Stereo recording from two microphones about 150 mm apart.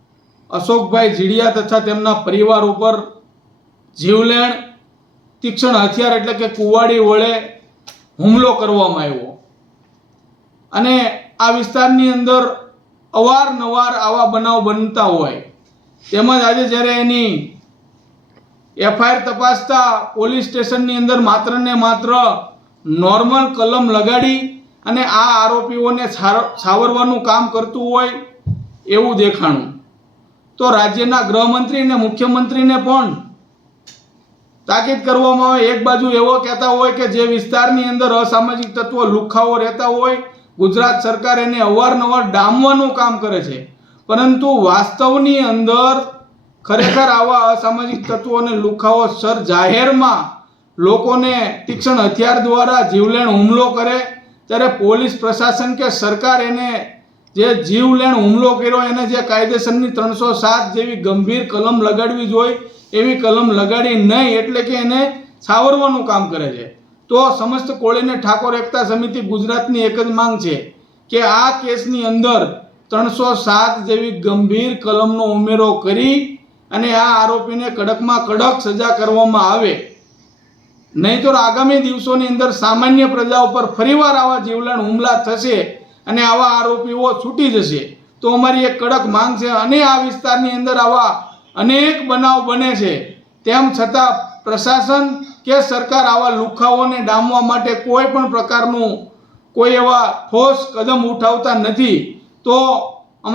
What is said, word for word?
અશોકભાઈ જીડિયા તથા તેમના પરિવાર ઉપર જીવલેણ તીક્ષ્ણ હથિયાર એટલે કે કુવાડી વડે હુમલો કરવામાં આવ્યો અને આ વિસ્તારની અંદર અવારનવાર આવા બનાવ બનતા હોય તેમજ આજે જ્યારે એની એફઆઈઆર તપાસતા પોલીસ સ્ટેશનની અંદર માત્ર ને માત્ર નોર્મલ કલમ લગાડી અને આ આરોપીઓને છાવરવાનું કામ કરતું હોય એવું દેખાણું તો રાજ્યના ગૃહમંત્રી અને મુખ્યમંત્રીને પણ તાકીદ કરવામાં આવે. એક બાજુ એવો કહેતા હોય કે જે વિસ્તારની અંદર અસામાજિક તત્વો લુખ્ખાઓ રહેતા હોય ગુજરાત સરકાર એને અવારનવાર ડામવાનું કામ કરે છે, પરંતુ વાસ્તવની અંદર ખરેખર આવા અસામાજિક તત્વો અને લુખ્ખાઓ સર જાહેરમાં લોકોને તીક્ષ્ણ હથિયાર દ્વારા જીવલેણ હુમલો કરે ત્યારે પોલીસ પ્રશાસન કે સરકાર એને જે જીવલેણ હુમલો કર્યો એને જે કાયદેસરની ત્રણસો સાત જેવી ગંભીર કલમ લગાડવી જોઈએ એવી કલમ લગાડી નહીં એટલે કે એને છાવરવાનું કામ કરે છે. તો સમસ્ત કોળીને ઠાકોર એકતા સમિતિ ગુજરાતની એક જ માંગ છે કે આ કેસની અંદર ત્રણસો સાત જેવી ગંભીર કલમનો ઉમેરો કરી અને આ આરોપીને કડકમાં કડક સજા કરવામાં આવે, નહીં તો આગામી દિવસોની અંદર સામાન્ય પ્રજા ઉપર ફરીવાર આવા જીવલેણ હુમલા થશે અને આવા આરોપીઓ છૂટી જશે. તો અમારી એક કડક માંગ છે અને આ વિસ્તારની અંદર આવા અનેક બનાવ બને છે તેમ છતાં પ્રશાસન કે સરકાર આવા લુખ્ખાઓને ડામવા માટે કોઈ પણ પ્રકારનું કોઈ એવા ઠોસ કદમ ઉઠાવતા નથી. તો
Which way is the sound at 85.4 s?
Centre (ahead or behind).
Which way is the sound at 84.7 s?
30° right (ahead or behind).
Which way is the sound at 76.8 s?
Centre (ahead or behind).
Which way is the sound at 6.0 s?
Centre (ahead or behind).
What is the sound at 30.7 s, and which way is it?
Speech, 30° right (ahead or behind).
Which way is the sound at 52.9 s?
Centre (ahead or behind).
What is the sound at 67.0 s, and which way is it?
Speech, centre (ahead or behind).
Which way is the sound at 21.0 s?
Centre (ahead or behind).